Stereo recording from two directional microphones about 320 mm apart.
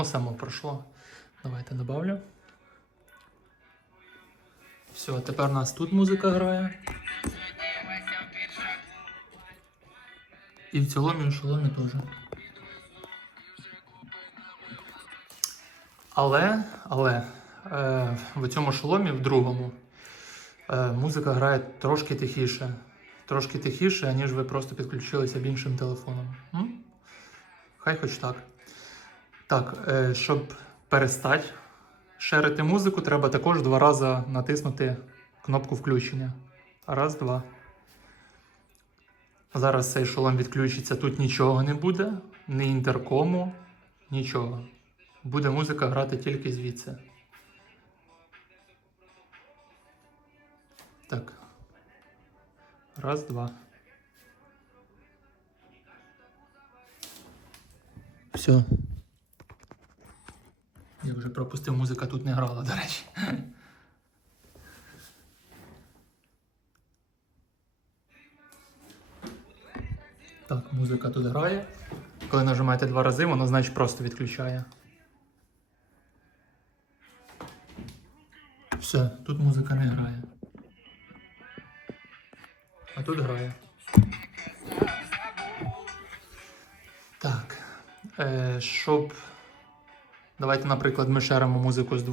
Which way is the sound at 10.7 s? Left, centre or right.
Centre.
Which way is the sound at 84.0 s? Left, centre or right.
Left.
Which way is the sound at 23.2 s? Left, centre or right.
Centre.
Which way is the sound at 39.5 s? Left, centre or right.
Centre.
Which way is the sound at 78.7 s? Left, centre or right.
Centre.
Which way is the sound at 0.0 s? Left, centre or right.
Centre.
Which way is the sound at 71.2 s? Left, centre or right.
Centre.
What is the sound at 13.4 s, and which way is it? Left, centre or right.
Music, centre.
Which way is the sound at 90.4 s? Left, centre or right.
Centre.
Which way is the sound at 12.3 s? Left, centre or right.
Left.